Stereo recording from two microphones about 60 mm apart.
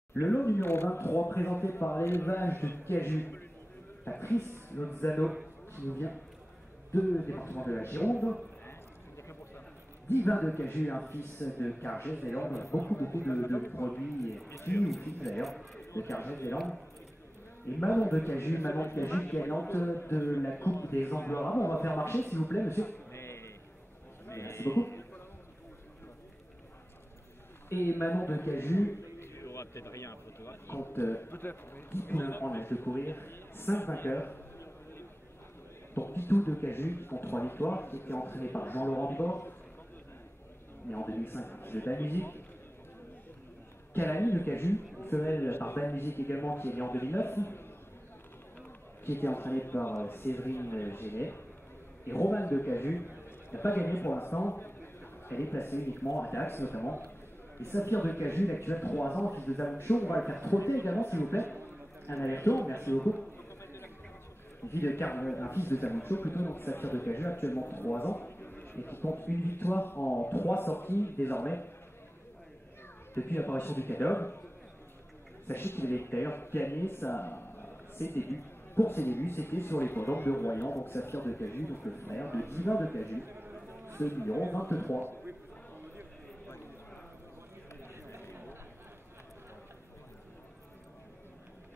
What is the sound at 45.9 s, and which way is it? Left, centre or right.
A man's voice, left.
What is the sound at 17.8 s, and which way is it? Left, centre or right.
A man's voice, left.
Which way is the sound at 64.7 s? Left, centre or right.
Left.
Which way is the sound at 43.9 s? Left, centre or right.
Left.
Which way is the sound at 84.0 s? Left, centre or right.
Left.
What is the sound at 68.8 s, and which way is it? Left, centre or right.
Speech, left.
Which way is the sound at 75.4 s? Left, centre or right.
Left.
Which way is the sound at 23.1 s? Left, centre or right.
Left.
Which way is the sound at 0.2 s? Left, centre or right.
Left.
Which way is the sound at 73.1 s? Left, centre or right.
Left.